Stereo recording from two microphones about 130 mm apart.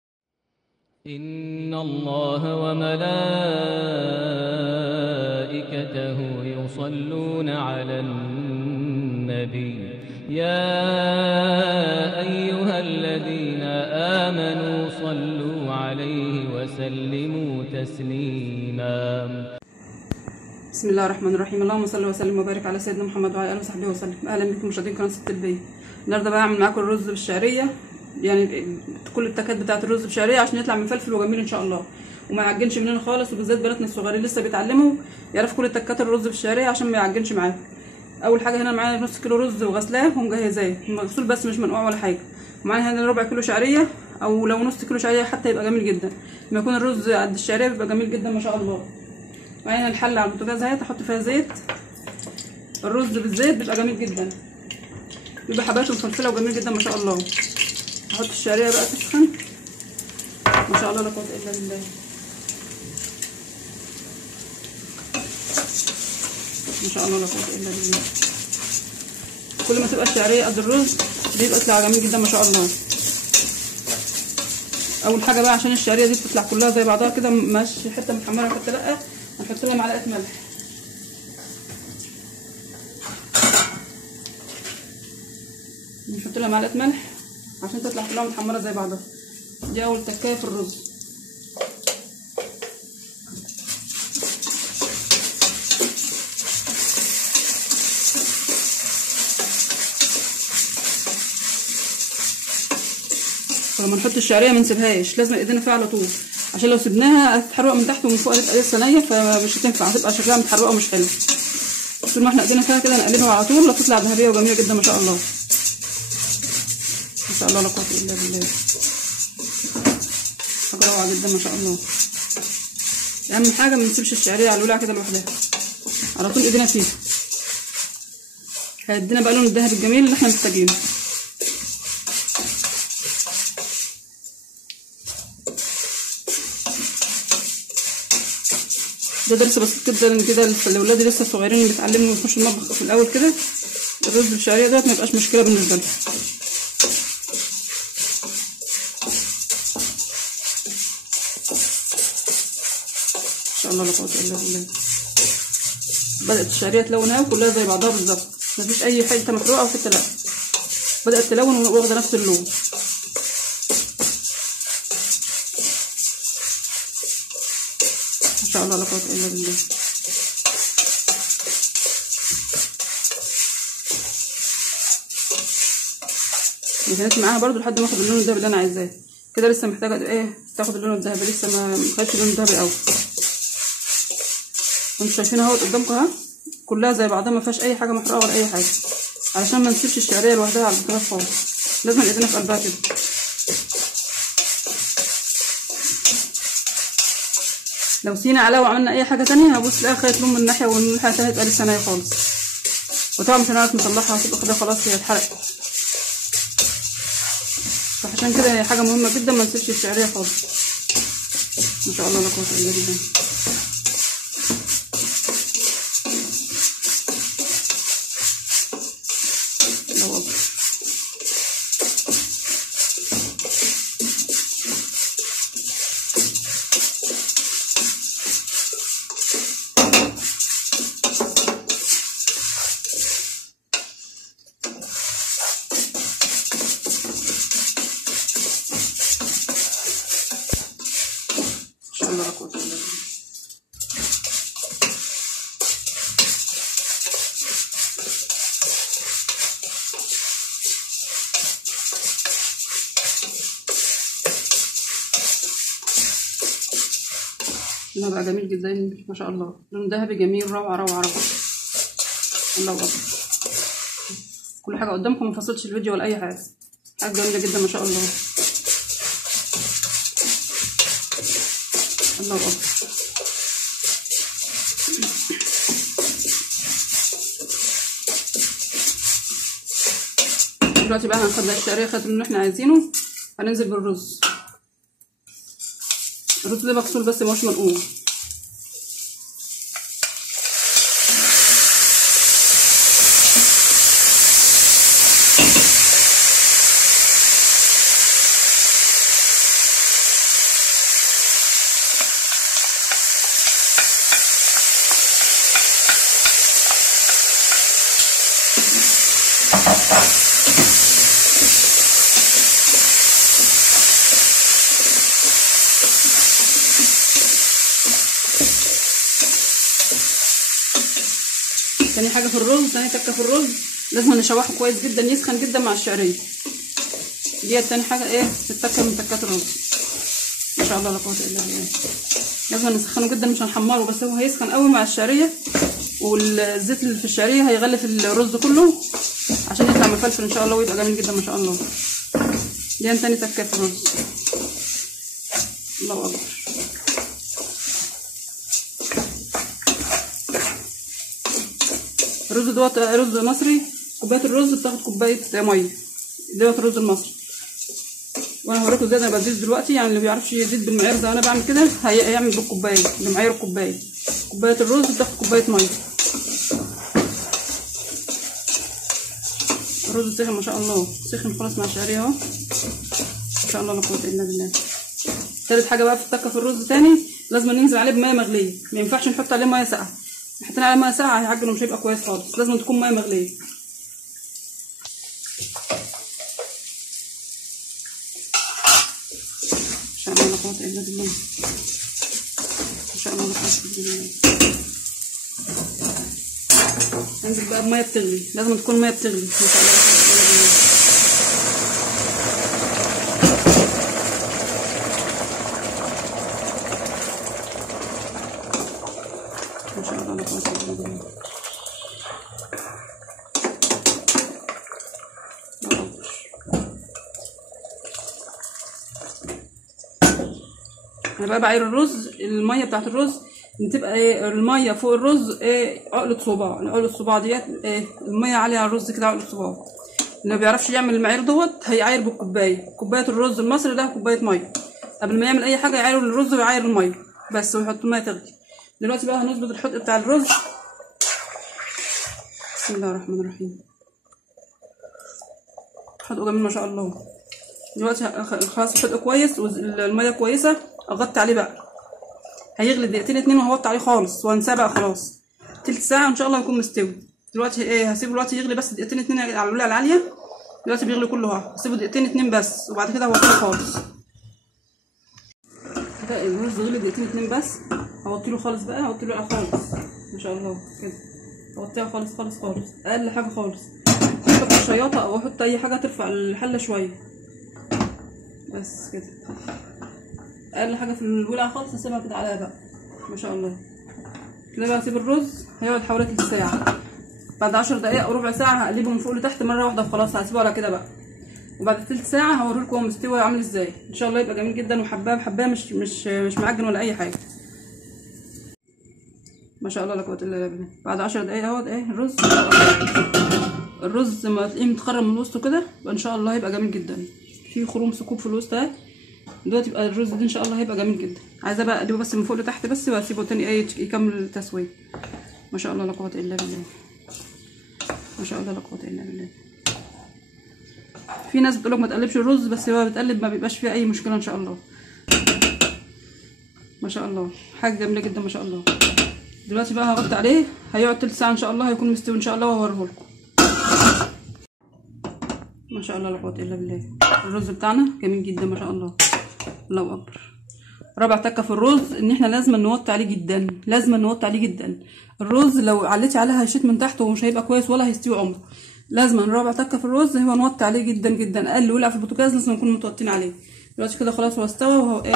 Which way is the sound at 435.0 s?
10° right (ahead or behind).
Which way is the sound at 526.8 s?
5° right (ahead or behind).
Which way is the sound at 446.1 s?
15° left (ahead or behind).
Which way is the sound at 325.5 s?
20° right (ahead or behind).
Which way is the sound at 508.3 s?
25° right (ahead or behind).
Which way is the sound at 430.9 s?
5° right (ahead or behind).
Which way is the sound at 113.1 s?
40° right (ahead or behind).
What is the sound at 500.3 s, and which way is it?
Speech, 5° right (ahead or behind).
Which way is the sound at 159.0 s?
10° right (ahead or behind).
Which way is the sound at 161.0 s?
25° right (ahead or behind).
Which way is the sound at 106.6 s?
55° right (ahead or behind).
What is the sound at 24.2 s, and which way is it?
A woman's voice, 25° right (ahead or behind).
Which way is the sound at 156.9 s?
45° right (ahead or behind).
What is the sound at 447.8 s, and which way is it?
Speech, 10° right (ahead or behind).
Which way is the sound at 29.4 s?
10° right (ahead or behind).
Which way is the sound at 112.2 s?
55° right (ahead or behind).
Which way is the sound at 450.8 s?
10° right (ahead or behind).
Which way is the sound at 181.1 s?
35° right (ahead or behind).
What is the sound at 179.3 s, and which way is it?
Speech, 15° right (ahead or behind).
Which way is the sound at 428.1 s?
Centre (ahead or behind).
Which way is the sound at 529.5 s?
30° right (ahead or behind).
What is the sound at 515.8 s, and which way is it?
A man's voice, 10° right (ahead or behind).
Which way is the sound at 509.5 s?
30° right (ahead or behind).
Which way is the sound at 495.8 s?
5° right (ahead or behind).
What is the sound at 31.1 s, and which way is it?
A man's voice, 35° right (ahead or behind).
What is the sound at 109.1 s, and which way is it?
Speech, 45° right (ahead or behind).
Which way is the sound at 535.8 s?
45° right (ahead or behind).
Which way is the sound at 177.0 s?
20° right (ahead or behind).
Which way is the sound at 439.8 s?
20° left (ahead or behind).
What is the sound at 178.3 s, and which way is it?
Speech, 30° right (ahead or behind).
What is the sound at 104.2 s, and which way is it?
Speech, 70° right (ahead or behind).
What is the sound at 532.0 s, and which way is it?
Speech, 25° right (ahead or behind).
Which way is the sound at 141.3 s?
65° right (ahead or behind).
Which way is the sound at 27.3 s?
25° right (ahead or behind).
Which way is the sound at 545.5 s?
25° right (ahead or behind).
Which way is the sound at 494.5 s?
55° right (ahead or behind).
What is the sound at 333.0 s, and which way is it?
Speech, 15° right (ahead or behind).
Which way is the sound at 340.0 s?
Centre (ahead or behind).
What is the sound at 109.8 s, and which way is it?
Speech, 30° right (ahead or behind).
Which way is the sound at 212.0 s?
Centre (ahead or behind).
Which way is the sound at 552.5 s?
65° right (ahead or behind).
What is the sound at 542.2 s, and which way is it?
Speech, 20° right (ahead or behind).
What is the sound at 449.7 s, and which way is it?
Speech, 25° right (ahead or behind).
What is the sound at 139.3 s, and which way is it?
Speech, 50° right (ahead or behind).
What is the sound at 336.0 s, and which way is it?
Speech, 5° right (ahead or behind).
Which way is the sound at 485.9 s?
45° right (ahead or behind).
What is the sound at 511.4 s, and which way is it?
Speech, centre (ahead or behind).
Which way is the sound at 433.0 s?
15° right (ahead or behind).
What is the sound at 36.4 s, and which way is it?
Speech, 10° right (ahead or behind).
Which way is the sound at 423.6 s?
20° right (ahead or behind).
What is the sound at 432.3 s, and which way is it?
Speech, 25° right (ahead or behind).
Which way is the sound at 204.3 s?
5° right (ahead or behind).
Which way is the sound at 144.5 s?
75° right (ahead or behind).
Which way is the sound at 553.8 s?
40° right (ahead or behind).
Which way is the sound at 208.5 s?
15° right (ahead or behind).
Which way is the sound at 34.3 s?
25° right (ahead or behind).